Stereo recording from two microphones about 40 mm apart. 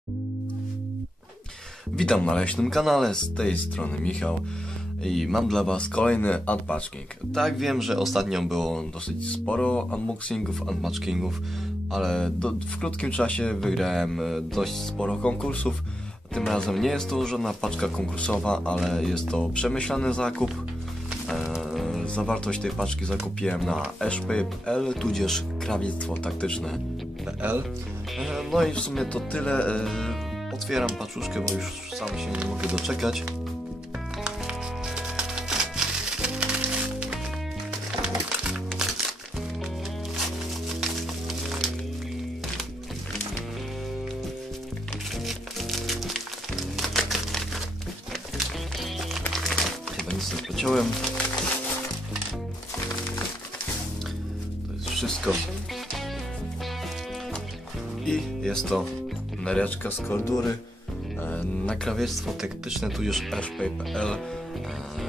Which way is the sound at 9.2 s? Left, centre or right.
Left.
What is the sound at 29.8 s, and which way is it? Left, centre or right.
Speech, centre.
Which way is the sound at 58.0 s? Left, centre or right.
Centre.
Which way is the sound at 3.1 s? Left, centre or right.
Left.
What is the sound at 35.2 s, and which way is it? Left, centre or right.
Music, centre.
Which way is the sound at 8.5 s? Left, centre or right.
Centre.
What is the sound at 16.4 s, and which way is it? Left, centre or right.
Speech, centre.